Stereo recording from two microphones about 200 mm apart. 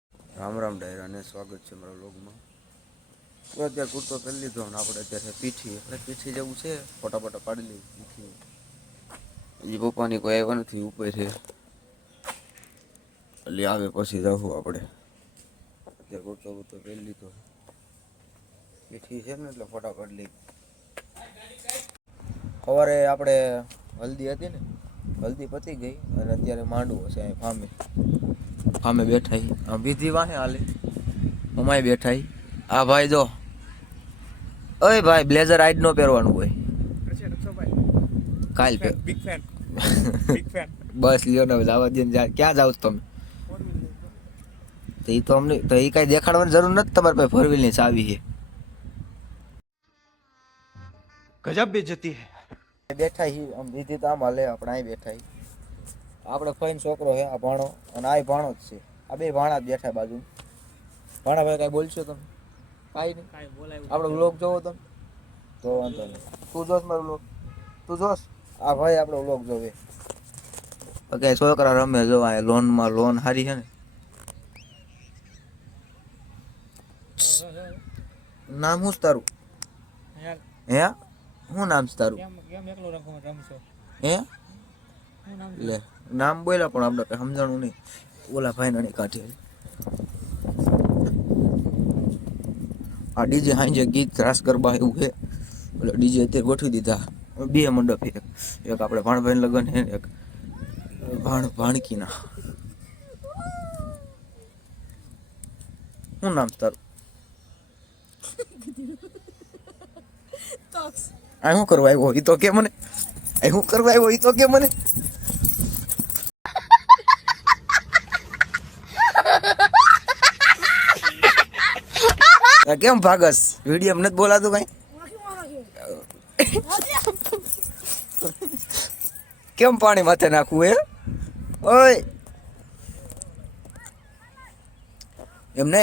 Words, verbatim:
રામ રામ ડાયરાને સ્વાગત છે મારા વ્લોગમાં. તો અત્યારે કુર્તો પહેરી લીધો અને આપણે અત્યારે પીઠી એટલે પીઠી જેવું છે, ફટાફટ પાડી લઈ પીઠી. હજી પપ્પાની કોઈ આવ્યા નથી, ઉપર છે એટલે આવે પછી જવું આપણે. અત્યારે કુર્તો કુર્તો પહેરી લીધો, પીઠી છે ને એટલે ફટાફટ લઈ. સવારે આપણે હલ્દી હતી ને, હલ્દી પતી ગઈ અને અત્યારે માંડવો છે અહીં ફામે ફામે બેઠા. આમ વિધિ વાહે હાલે, અમાય બેઠા. આ ભાઈ જો, ઓય ભાઈ બ્લેઝર આઈડ નો પહેરવાનું હોય, કાલ પહેર. Big fan big fan. બસ લ્યો ને જવા દે ને. ક્યાં જાવ તમે? તો એ તો અમને તો એ કાંઈ દેખાડવાની જરૂર નથી, તમારે પાસે ફોર વ્હીલની ચાવી છે. ગજબ બેજતી હે. બેઠા હી આમ વિધિ તો આમ હાલે, આપણે અહીં બેઠા. આપણે ફઈન છોકરો છે આ ભાણો, અને આ ભાણો જ છે. આ બે ભાણા જ બેઠા બાજુ. ભાણા ભાઈ કાંઈ બોલશો તમે? કાંઈ નહીં, કાંઈ બોલાય. આપણો વ્લોગ જોવો તમે તો વાંધો નહીં. તું જોશ મારો વ્લોગ? તું જોશ? આ ભાઈ આપણો વ્લોગ જોવે. ઓકે, છોકરા રમે જો આ લોનમાં. લોન સારી છે ને? નામ શું તારું? હે શું નામ છે તારું? હે લે નામ બોલ્યા પણ આપણે કઈ સમજાણું નહીં. ઓલા ભાઈ નાની કાઢી આ ડીજે હાંજે ગીત રાસ ગરબા એવું છે એટલે ડીજે અત્યારે ગોઠવી દીધા. બે મંડપ, એક એક આપણે ભાણભાઈ લગ્ન છે, એક ભાણ ભાણકીના. શું નામ તારું? આ શું કરવા આવ્યો એ તો કે મને? આ શું કરવા આવ્યો એ તો કે મને? કેમ ભાગસ? વિડીયો નથી બોલાતું કઈ? કેમ પાણી માથે નાખવું હે? ઓય એમ નહીં.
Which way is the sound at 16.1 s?
5° right (ahead or behind).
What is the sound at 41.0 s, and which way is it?
Speech, 25° left (ahead or behind).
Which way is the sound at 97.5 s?
10° left (ahead or behind).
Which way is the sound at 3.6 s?
5° right (ahead or behind).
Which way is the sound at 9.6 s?
10° right (ahead or behind).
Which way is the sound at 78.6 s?
15° left (ahead or behind).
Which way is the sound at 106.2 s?
10° left (ahead or behind).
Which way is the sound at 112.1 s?
5° left (ahead or behind).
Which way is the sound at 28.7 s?
30° left (ahead or behind).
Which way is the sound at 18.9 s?
10° right (ahead or behind).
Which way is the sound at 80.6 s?
15° right (ahead or behind).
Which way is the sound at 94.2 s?
15° left (ahead or behind).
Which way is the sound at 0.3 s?
5° right (ahead or behind).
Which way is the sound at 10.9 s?
10° left (ahead or behind).